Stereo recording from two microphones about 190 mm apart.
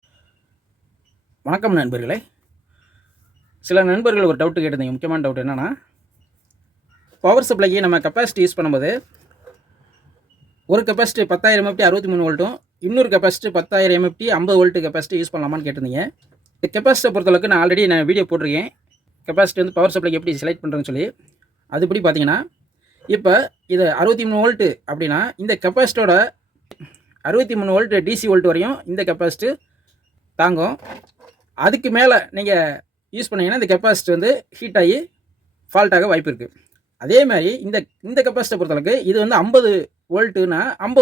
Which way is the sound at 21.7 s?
20° right (ahead or behind).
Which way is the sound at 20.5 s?
Centre (ahead or behind).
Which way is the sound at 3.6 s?
10° right (ahead or behind).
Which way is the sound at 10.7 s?
20° right (ahead or behind).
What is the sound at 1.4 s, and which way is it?
Speech, 10° right (ahead or behind).